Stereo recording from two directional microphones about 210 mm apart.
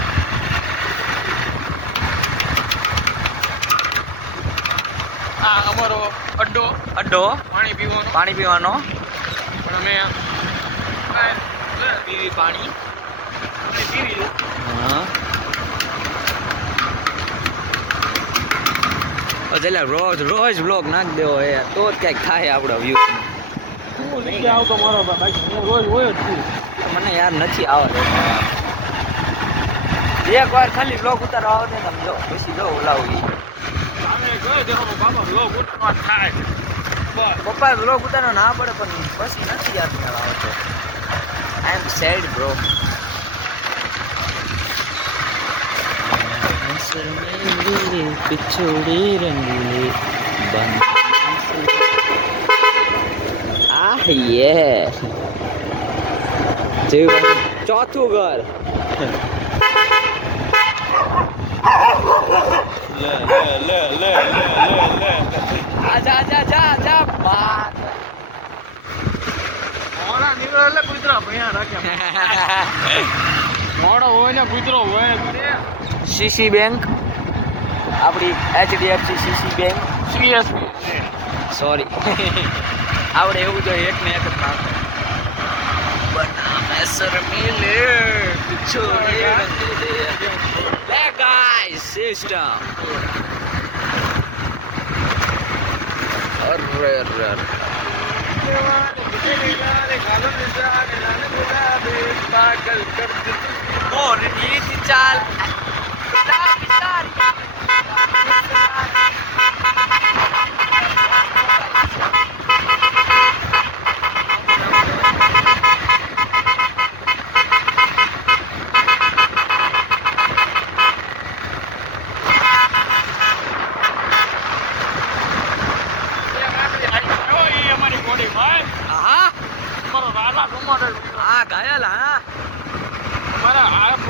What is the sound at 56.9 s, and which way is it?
Speech, 35° right (ahead or behind).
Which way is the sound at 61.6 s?
5° left (ahead or behind).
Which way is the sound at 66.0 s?
45° left (ahead or behind).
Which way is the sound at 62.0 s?
25° left (ahead or behind).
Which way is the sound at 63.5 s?
35° left (ahead or behind).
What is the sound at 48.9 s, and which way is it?
Speech, 25° right (ahead or behind).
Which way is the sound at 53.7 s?
30° right (ahead or behind).